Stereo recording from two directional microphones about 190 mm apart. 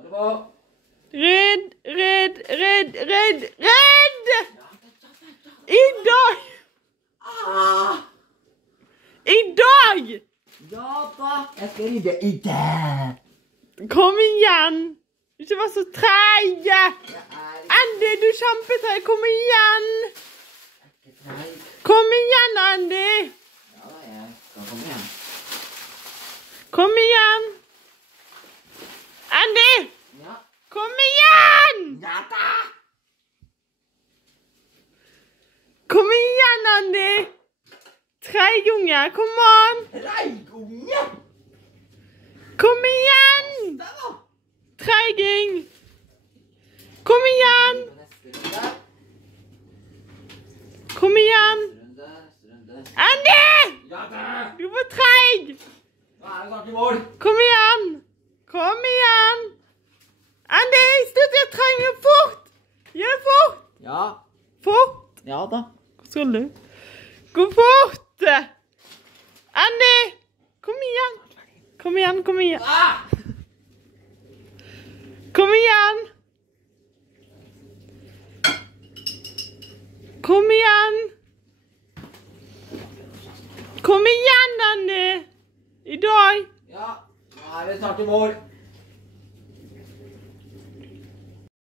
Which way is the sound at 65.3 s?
10° left (ahead or behind).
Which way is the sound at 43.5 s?
20° left (ahead or behind).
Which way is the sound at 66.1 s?
Centre (ahead or behind).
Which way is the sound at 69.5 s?
Centre (ahead or behind).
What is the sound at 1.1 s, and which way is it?
Speech, 5° left (ahead or behind).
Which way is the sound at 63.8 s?
25° left (ahead or behind).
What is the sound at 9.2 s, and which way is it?
A woman's voice, 5° left (ahead or behind).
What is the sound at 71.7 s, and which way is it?
A woman's voice, centre (ahead or behind).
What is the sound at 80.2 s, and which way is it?
A woman's voice, centre (ahead or behind).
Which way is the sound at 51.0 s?
5° left (ahead or behind).